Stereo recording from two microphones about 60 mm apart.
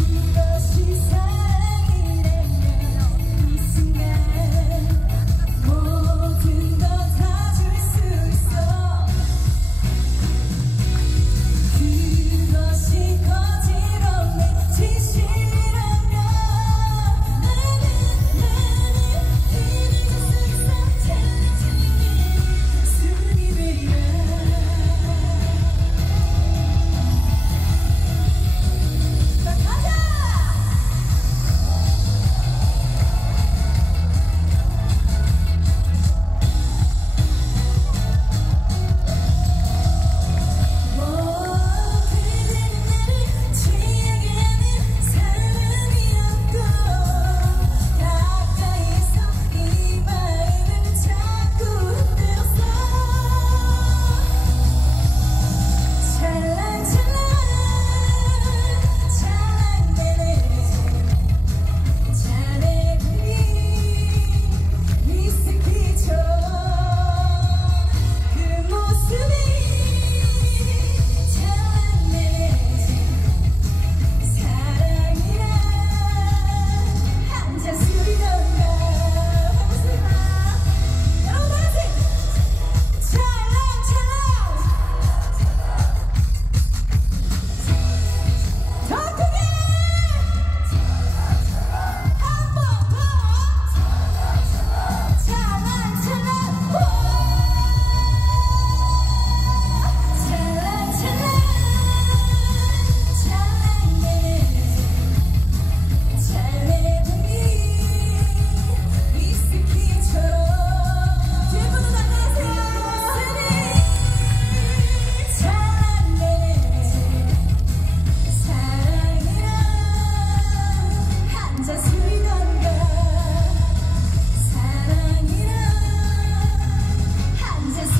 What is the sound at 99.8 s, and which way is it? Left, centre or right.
Music, right.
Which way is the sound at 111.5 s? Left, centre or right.
Right.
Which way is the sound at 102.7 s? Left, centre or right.
Right.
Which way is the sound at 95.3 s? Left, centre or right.
Right.